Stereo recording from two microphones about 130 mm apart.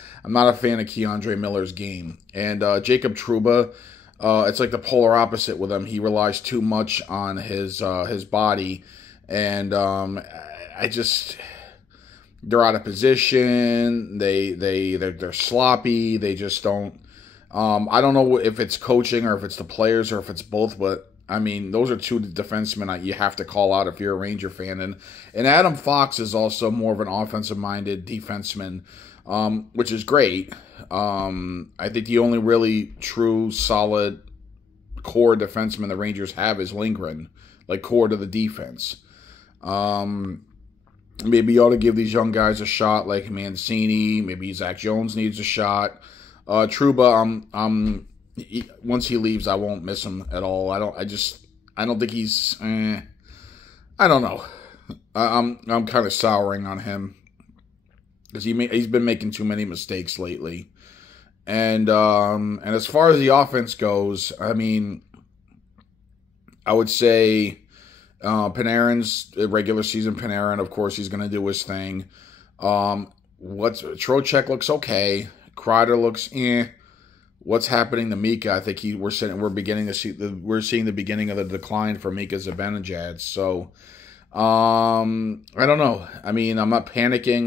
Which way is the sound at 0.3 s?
15° right (ahead or behind).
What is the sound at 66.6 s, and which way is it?
Speech, 20° right (ahead or behind).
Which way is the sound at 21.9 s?
20° right (ahead or behind).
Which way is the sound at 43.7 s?
20° right (ahead or behind).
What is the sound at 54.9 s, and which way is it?
Speech, 15° right (ahead or behind).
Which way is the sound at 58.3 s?
20° right (ahead or behind).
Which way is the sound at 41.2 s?
15° right (ahead or behind).